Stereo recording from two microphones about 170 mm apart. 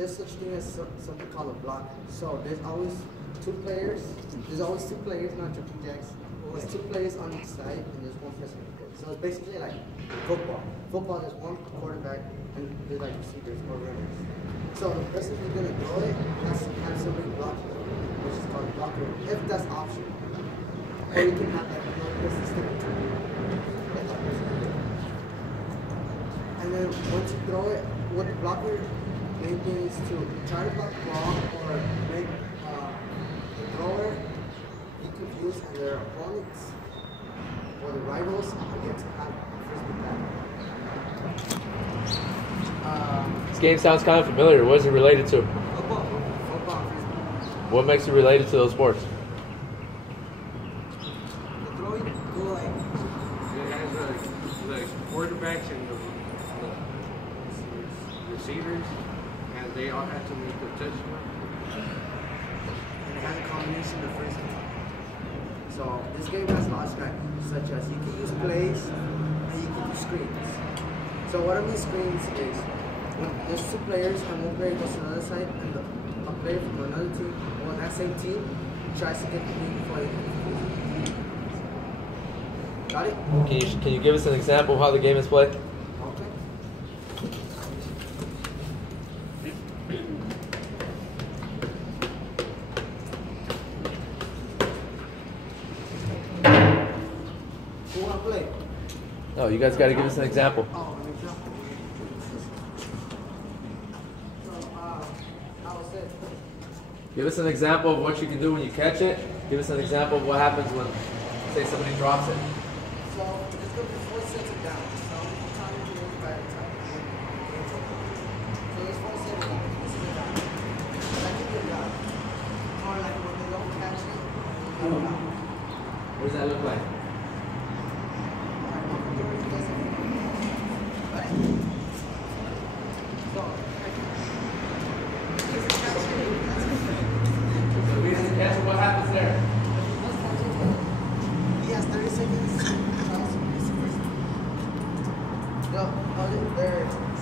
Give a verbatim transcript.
There's such thing as something called a block. So there's always two players. There's always two players, not jumping jacks. There's two players on each side, and there's one person on the court. So it's basically like football. Football, there's one quarterback, and there's like receivers or runners. So the person who's gonna throw it has to have somebody block it, which is called blocker, if that's optional. Or you can have like another person stick to it. And then once you throw it, what the blocker main thing is to try to block the ball or make uh, the thrower be confused and their opponents or the rivals get to have frisbee back. Uh, this game sounds kind of familiar. What is it related to? Football. Football. What makes it related to those sports? The throwing goal line. It has uh, the quarterbacks and the, the receivers. And they all had to make a touchdown. And it has a combination of frisbee. So this game has lots of such as you can use plays and you can use screens. So what I mean screens is when there's two players and one player goes to the other side and the, a player from another team or that same team tries to get the lead before they can. Got it? Can you, can you give us an example of how the game is played? Oh, you guys got to give us an example. Oh, an example. So, uh, how was it? Give us an example of what you can do when you catch it. Give us an example of what happens when, say, somebody drops it. So, there's going to be four sets of downs. So, I'm trying to do it by the time. So, there's four sets of downs. This is a down. That could be a down. Or like when they don't catch it, they go down. What does that look like? No, no, there.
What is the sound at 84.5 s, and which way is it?
Speech, 40° left (ahead or behind).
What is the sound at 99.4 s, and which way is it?
Speech, 50° left (ahead or behind).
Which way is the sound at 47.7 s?
35° left (ahead or behind).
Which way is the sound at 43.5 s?
35° left (ahead or behind).